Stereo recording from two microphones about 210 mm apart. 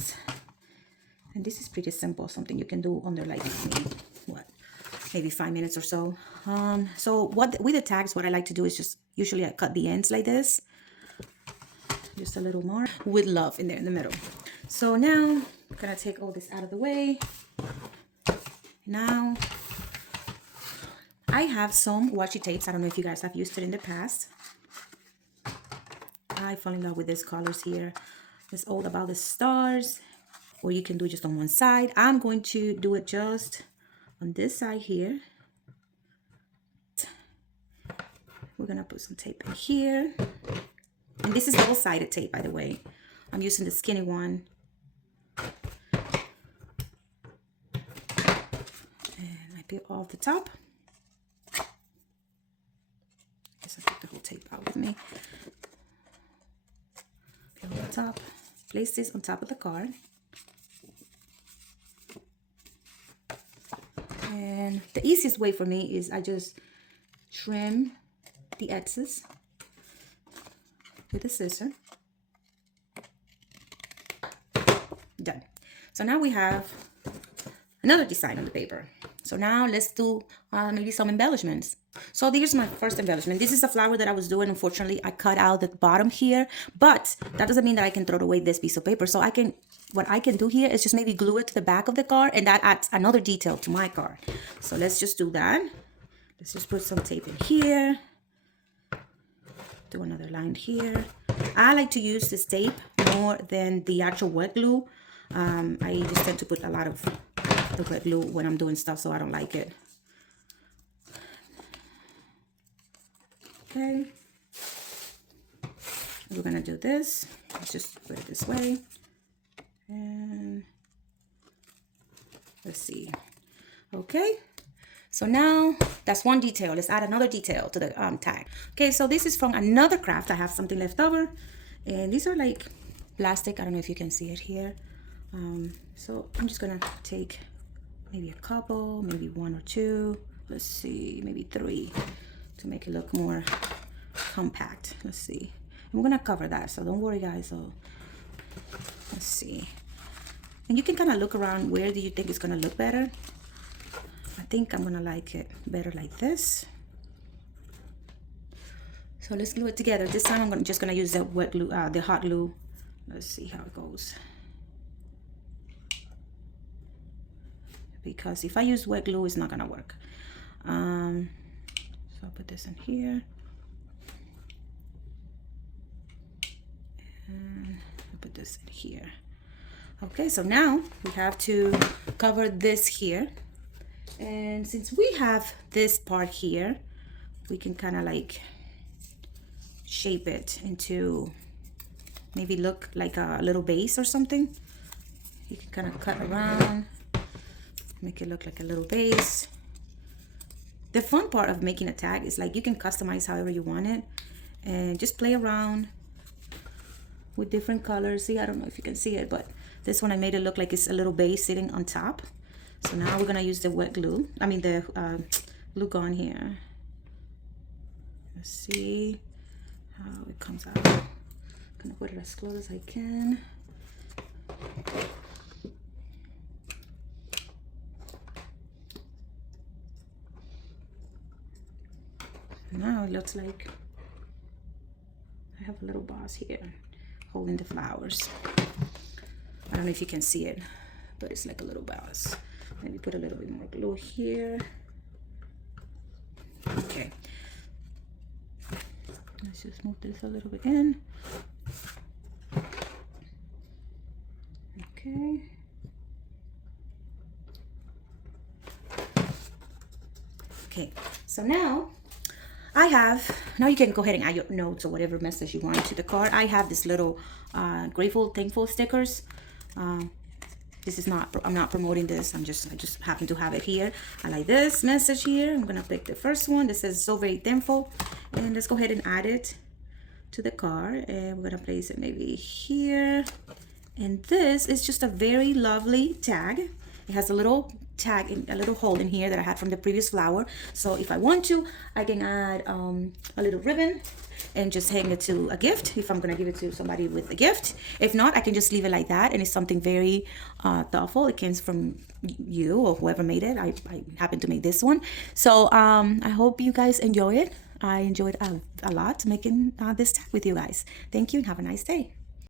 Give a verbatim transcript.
And this is pretty simple, something you can do under like maybe, what maybe five minutes or so. Um so what with the tags, what I like to do is just usually I cut the ends like this, just a little more with love in there in the middle. So now I'm gonna take all this out of the way. Now I have some washi tapes. I don't know if you guys have used it in the past. I fall in love with these colors here. It's all about the stars, or you can do it just on one side. I'm going to do it just on this side here. We're gonna put some tape in here. And this is double-sided tape, by the way. I'm using the skinny one. And I peel off the top. I guess I took the whole tape out with me. Peel the top. Place this on top of the card. And the easiest way for me is I just trim the excess with a scissor. Done. So now we have another design on the paper. So now let's do uh, maybe some embellishments. So here's my first embellishment. This is a flower that I was doing. Unfortunately, I cut out the bottom here, but that doesn't mean that I can throw away this piece of paper. So I can, what I can do here is just maybe glue it to the back of the card, and that adds another detail to my card. So let's just do that. Let's just put some tape in here. Do another line here. I like to use this tape more than the actual wet glue. Um, I just tend to put a lot of the wet glue when I'm doing stuff, so I don't like it. Okay. We're gonna do this. Let's just put it this way. And let's see. Okay. So now that's one detail. Let's add another detail to the um, tag. Okay, so this is from another craft. I have something left over, and these are like plastic. I don't know if you can see it here. Um, so I'm just gonna take maybe a couple, maybe one or two. Let's see, maybe three to make it look more compact. Let's see. I'm gonna cover that, so don't worry, guys. So let's see. And you can kind of look around. Where do you think it's gonna look better? I think I'm gonna like it better like this. So let's glue it together. This time I'm gonna, just going to use the wet glue, uh, the hot glue. Let's see how it goes. Because if I use wet glue, it's not going to work. Um, so I'll put this in here. And I'll put this in here. Okay, so now we have to cover this here. And since we have this part here, we can kind of like shape it into maybe look like a little base or something. You can kind of cut around, make it look like a little base. The fun part of making a tag is like you can customize however you want it and just play around with different colors. See, I don't know if you can see it, but this one I made it look like it's a little base sitting on top. So now we're gonna use the wet glue. I mean the uh, glue gun here. Let's see how it comes out. I'm gonna put it as close as I can. Now it looks like I have a little boss here holding the flowers. I don't know if you can see it, but it's like a little boss. Maybe put a little bit more glue here. Okay. Let's just move this a little bit in. Okay. Okay, so now I have, now you can go ahead and add your notes or whatever message you want to the card. I have this little uh, grateful, thankful stickers. Um, this is not, I'm not promoting this. I'm just, I just happen to have it here. I like this message here. I'm going to pick the first one. This says so very thankful. And let's go ahead and add it to the card. And we're going to place it maybe here. And this is just a very lovely tag. It has a little tag, in, a little hole in here that I had from the previous flower. So if I want to, I can add um, a little ribbon and just hang it to a gift if I'm gonna give it to somebody with a gift. If not, I can just leave it like that, and it's something very uh, thoughtful. It came from you or whoever made it. I, I happen to make this one. So um, I hope you guys enjoy it. I enjoyed a, a lot making uh, this tag with you guys. Thank you and have a nice day.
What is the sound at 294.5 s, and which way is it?
Speech, 65° right (ahead or behind).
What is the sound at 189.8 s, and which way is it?
Speech, 65° right (ahead or behind).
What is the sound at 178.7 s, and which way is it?
A woman's voice, 65° right (ahead or behind).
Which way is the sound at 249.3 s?
65° right (ahead or behind).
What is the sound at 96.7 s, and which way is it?
Speech, 55° right (ahead or behind).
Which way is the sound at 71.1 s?
55° right (ahead or behind).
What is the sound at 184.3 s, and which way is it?
Speech, 40° right (ahead or behind).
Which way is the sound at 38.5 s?
60° right (ahead or behind).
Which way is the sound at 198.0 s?
55° right (ahead or behind).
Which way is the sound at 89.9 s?
60° right (ahead or behind).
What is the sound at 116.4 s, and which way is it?
Speech, 60° right (ahead or behind).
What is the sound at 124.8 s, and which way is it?
Speech, 45° right (ahead or behind).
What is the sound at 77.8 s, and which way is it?
Speech, 60° right (ahead or behind).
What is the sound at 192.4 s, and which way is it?
Speech, 60° right (ahead or behind).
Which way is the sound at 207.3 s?
60° right (ahead or behind).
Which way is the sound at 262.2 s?
60° right (ahead or behind).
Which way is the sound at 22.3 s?
50° right (ahead or behind).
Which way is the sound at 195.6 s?
60° right (ahead or behind).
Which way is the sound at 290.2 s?
60° right (ahead or behind).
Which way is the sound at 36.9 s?
60° right (ahead or behind).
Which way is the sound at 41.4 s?
60° right (ahead or behind).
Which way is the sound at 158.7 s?
45° right (ahead or behind).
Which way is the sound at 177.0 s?
60° right (ahead or behind).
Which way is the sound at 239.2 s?
55° right (ahead or behind).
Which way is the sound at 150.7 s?
60° right (ahead or behind).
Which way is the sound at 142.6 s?
55° right (ahead or behind).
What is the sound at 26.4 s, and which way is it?
Speech, 60° right (ahead or behind).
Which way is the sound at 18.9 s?
60° right (ahead or behind).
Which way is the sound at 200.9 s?
60° right (ahead or behind).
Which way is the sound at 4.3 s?
65° right (ahead or behind).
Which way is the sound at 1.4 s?
55° right (ahead or behind).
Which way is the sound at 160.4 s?
55° right (ahead or behind).